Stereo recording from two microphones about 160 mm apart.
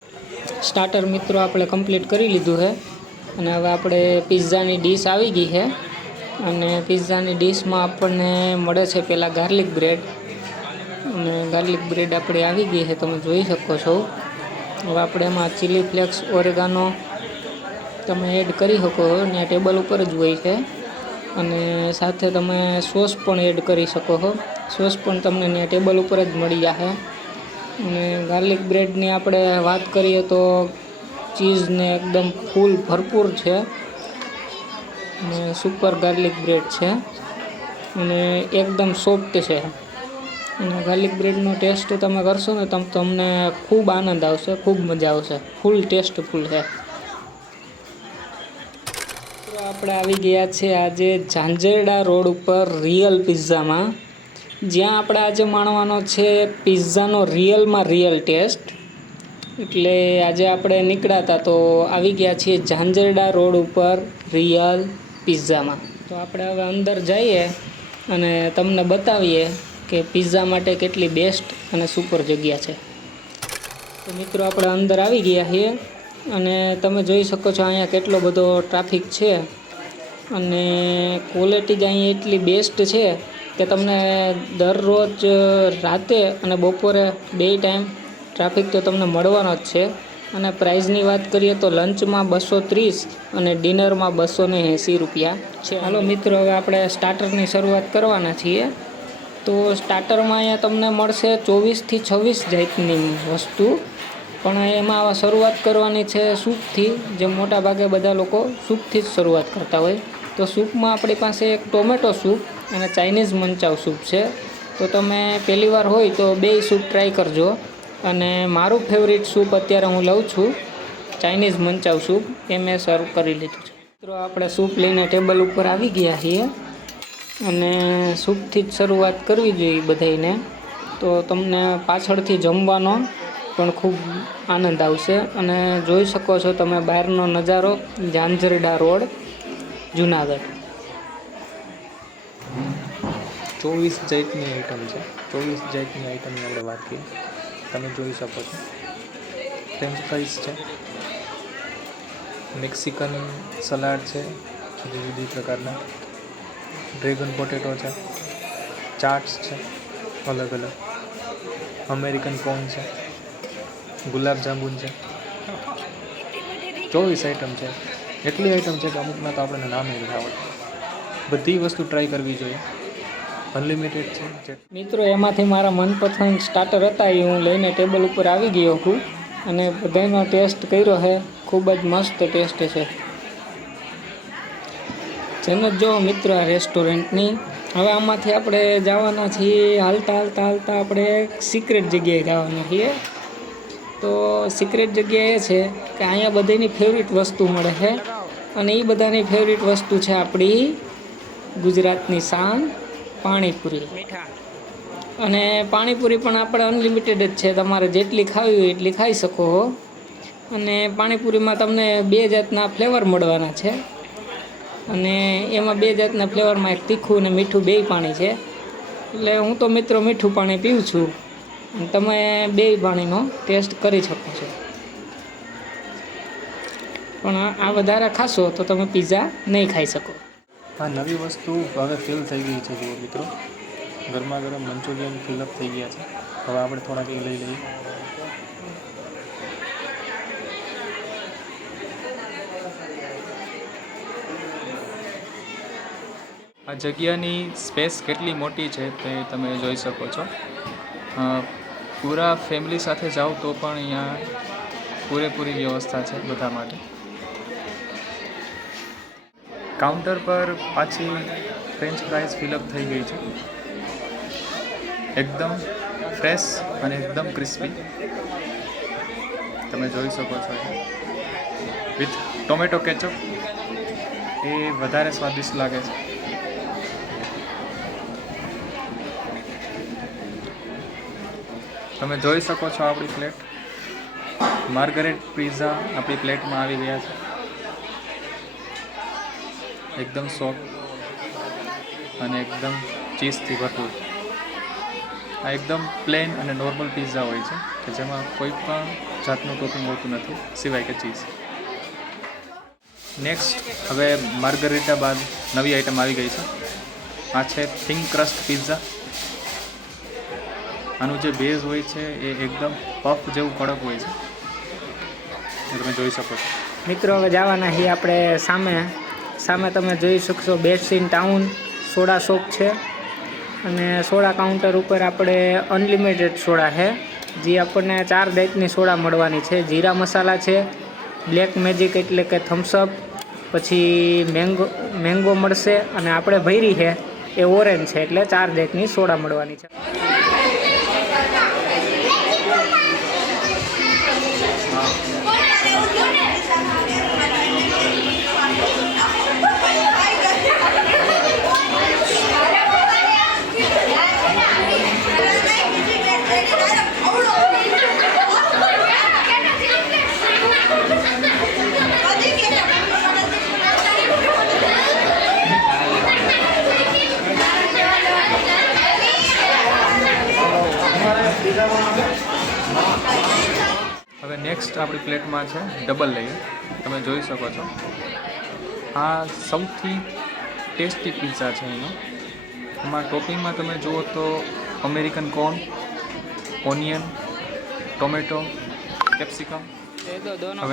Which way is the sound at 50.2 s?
35° left (ahead or behind).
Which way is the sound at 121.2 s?
35° left (ahead or behind).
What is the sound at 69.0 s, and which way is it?
Speech, 40° left (ahead or behind).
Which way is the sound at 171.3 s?
20° left (ahead or behind).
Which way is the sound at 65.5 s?
40° left (ahead or behind).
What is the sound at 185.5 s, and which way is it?
Speech, 35° left (ahead or behind).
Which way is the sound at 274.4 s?
15° right (ahead or behind).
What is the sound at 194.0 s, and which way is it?
Speech, 35° left (ahead or behind).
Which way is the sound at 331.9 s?
10° left (ahead or behind).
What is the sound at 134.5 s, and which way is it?
Speech, 25° left (ahead or behind).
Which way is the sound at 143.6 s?
25° left (ahead or behind).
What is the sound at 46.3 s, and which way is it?
A child's voice, 30° left (ahead or behind).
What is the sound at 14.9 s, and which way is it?
Speech, 30° left (ahead or behind).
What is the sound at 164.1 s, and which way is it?
Speech, 15° left (ahead or behind).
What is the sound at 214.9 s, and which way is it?
Speech, 30° left (ahead or behind).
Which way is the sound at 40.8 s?
30° left (ahead or behind).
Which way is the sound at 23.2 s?
30° left (ahead or behind).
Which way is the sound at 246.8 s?
5° left (ahead or behind).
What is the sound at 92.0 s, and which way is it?
Speech, 25° left (ahead or behind).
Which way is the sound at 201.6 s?
35° left (ahead or behind).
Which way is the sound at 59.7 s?
40° left (ahead or behind).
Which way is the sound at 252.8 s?
Centre (ahead or behind).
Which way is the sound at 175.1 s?
30° left (ahead or behind).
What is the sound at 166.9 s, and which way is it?
Speech, 15° left (ahead or behind).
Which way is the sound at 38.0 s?
30° left (ahead or behind).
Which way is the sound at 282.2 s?
10° left (ahead or behind).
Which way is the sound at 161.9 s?
15° left (ahead or behind).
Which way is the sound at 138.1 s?
25° left (ahead or behind).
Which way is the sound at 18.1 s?
30° left (ahead or behind).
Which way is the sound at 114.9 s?
35° left (ahead or behind).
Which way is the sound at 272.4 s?
10° right (ahead or behind).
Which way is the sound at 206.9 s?
35° left (ahead or behind).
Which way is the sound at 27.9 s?
30° left (ahead or behind).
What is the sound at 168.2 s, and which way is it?
Speech, 20° left (ahead or behind).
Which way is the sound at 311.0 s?
10° left (ahead or behind).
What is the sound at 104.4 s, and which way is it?
Speech, 35° left (ahead or behind).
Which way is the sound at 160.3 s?
15° left (ahead or behind).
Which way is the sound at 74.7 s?
30° left (ahead or behind).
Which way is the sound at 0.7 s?
30° left (ahead or behind).